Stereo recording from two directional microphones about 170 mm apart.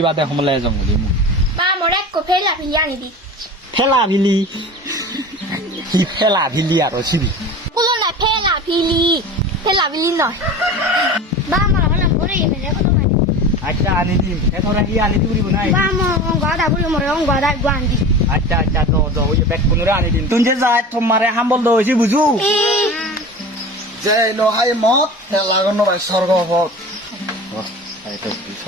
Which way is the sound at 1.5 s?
30° right (ahead or behind).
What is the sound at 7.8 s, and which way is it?
Child singing, 25° right (ahead or behind).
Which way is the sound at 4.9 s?
20° right (ahead or behind).